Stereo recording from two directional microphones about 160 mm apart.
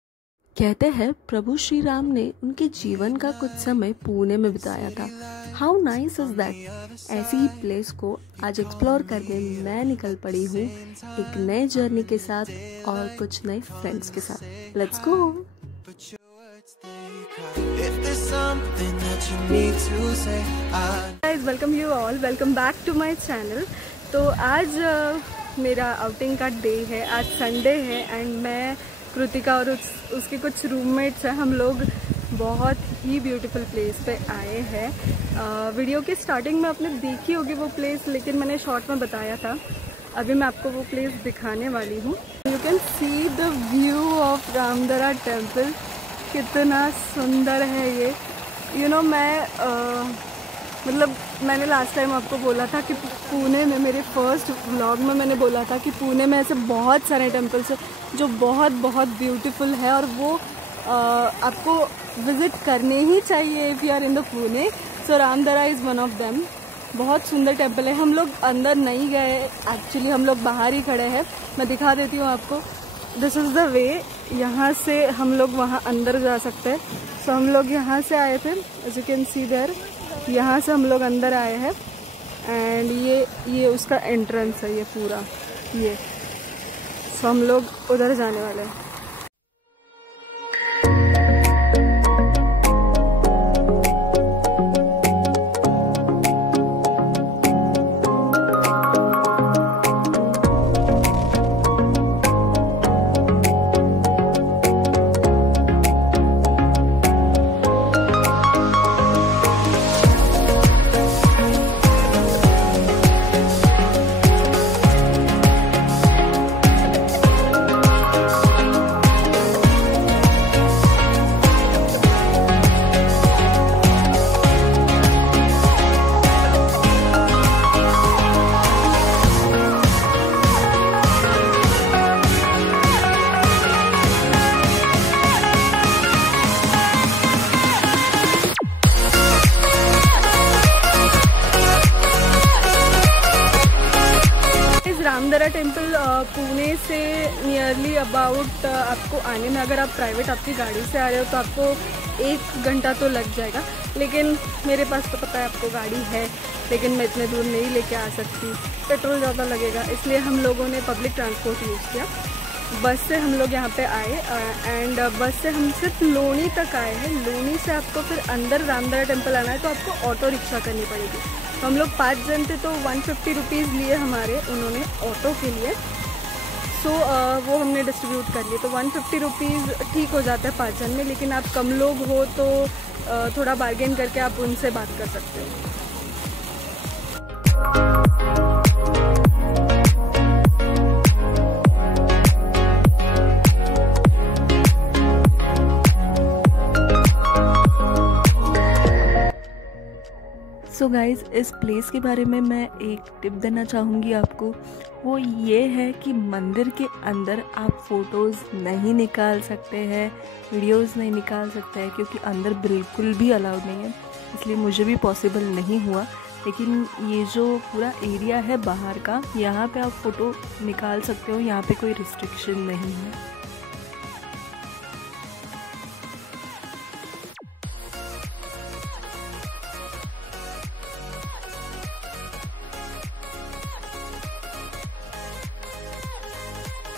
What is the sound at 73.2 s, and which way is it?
Speech, 20° right (ahead or behind).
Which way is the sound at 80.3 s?
20° right (ahead or behind).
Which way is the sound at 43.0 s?
20° right (ahead or behind).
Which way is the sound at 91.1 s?
Centre (ahead or behind).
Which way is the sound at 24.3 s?
10° right (ahead or behind).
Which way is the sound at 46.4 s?
15° right (ahead or behind).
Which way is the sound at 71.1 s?
25° right (ahead or behind).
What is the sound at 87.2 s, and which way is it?
Speech, 15° right (ahead or behind).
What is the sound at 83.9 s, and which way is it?
Speech, 5° right (ahead or behind).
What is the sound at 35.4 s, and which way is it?
Speech, 10° right (ahead or behind).